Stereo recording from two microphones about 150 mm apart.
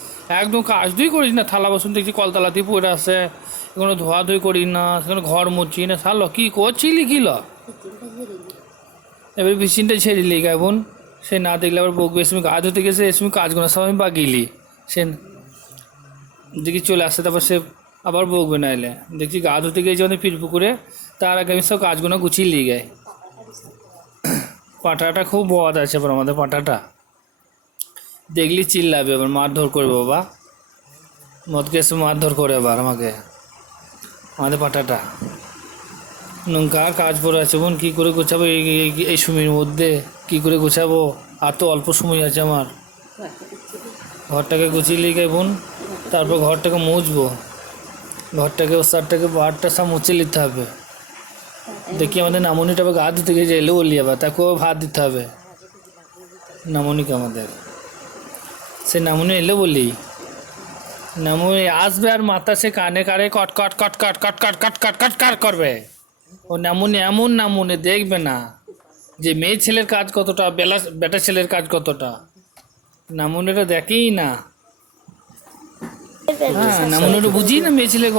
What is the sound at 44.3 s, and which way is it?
Speech, 65° right (ahead or behind).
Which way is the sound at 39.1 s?
85° right.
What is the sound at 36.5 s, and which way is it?
Speech, 75° right (ahead or behind).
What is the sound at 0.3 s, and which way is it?
A man's voice, 70° right (ahead or behind).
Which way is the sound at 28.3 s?
70° right (ahead or behind).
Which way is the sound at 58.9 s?
65° right (ahead or behind).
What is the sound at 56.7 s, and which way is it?
Speech, 50° right (ahead or behind).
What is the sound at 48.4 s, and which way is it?
Speech, 60° right (ahead or behind).